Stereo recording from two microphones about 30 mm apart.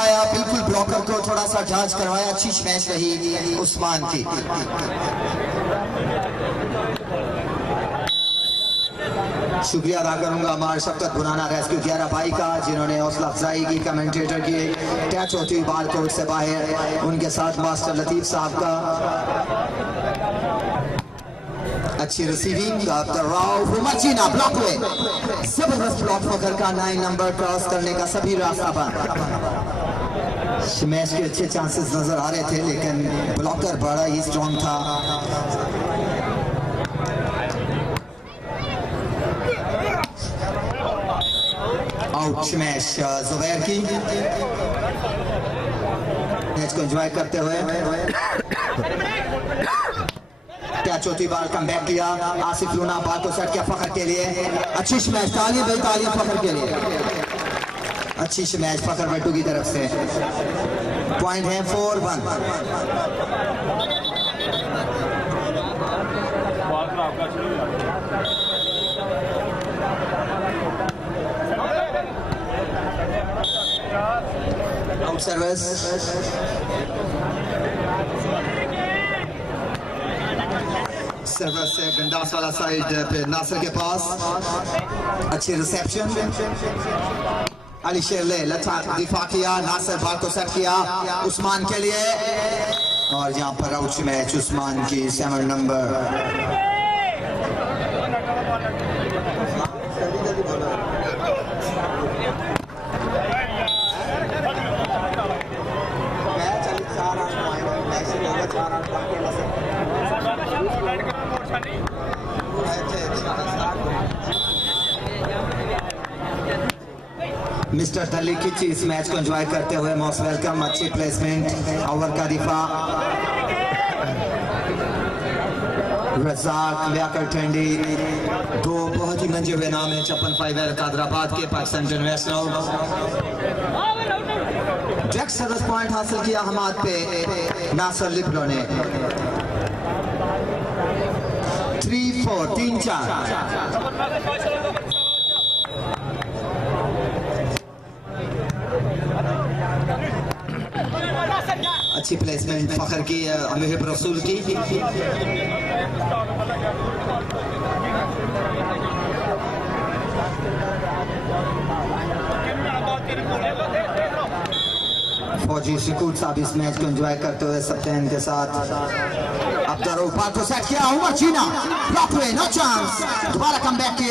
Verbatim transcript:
आया, बिल्कुल ब्लॉकर को थोड़ा सा जांच करवाया, अच्छी स्मैश रही उस्मान की। शुक्रिया अदा करूंगा हमारे शफकत बुराना रेस्क्यू ग्यारह भाई का, जिन्होंने हौसला अफजाई की, कमेंटेटर की, टैच होती हुई बाल कोर्ट से बाहर, उनके साथ मास्टर लतीफ साहब का, अच्छी रिसीविंग का मचीना ब्लॉक में, जबरदस्त ब्लॉक मगर का नाइन नंबर क्रॉस करने का सभी रास्ता बंद। स्मैश के अच्छे चांसेस नजर आ रहे थे, लेकिन ब्लॉकर बड़ा ही स्ट्रॉन्ग था। आउट स्मैश जुबैर की, मैच को एंजॉय करते हुए क्या चौथी बार कम बैक किया आसिफ लूना, बाल को सेट किया फखर के लिए, अच्छी स्मैश, ताली भाई ताली फखर के लिए, अच्छी स्मैश फखर बट्टू की तरफ से। पॉइंट है four one. Out service, service से बिंदास वाला साइड पे नासिर के पास, अच्छी रिसेप्शन, अली शेरले लता दिफा किया, नासिर बाल को सेट किया उस्मान के लिए, और यहाँ पर आउट मैच उस्मान की सेवन नंबर। मिस्टर दली किची इस मैच को एंजॉय करते हुए मोस्ट वेलकम, अच्छी प्लेसमेंट, ओवर का दिफा, रज़ाक व्याकर ठंडी, दो बहुत ही मंजे हुए नाम है छप्पन फाइव कादराबाद के Pakistan international. Direct service point हासिल किया हमाद पे नासिर लिब्रो ने। थ्री फोर तीन चार। अच्छी प्लेसमेंट फखर की, अमीर रसूल की, फौजी शिकूट साहब इस मैच को एंजॉय करते हुए सप्तान के साथ। अब तो को सेट किया उमर चीना, नो चांस, दोबारा कम बैक किया।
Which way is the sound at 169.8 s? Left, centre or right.
Centre.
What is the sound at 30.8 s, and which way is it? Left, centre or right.
Speech, centre.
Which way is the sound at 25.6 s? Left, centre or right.
Centre.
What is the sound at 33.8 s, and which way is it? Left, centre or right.
Speech, centre.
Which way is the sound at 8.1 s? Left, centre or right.
Centre.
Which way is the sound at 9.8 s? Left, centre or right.
Centre.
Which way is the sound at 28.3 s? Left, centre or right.
Centre.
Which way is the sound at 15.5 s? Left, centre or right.
Centre.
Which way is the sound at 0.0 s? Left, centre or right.
Centre.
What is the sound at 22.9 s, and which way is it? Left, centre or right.
Speech, centre.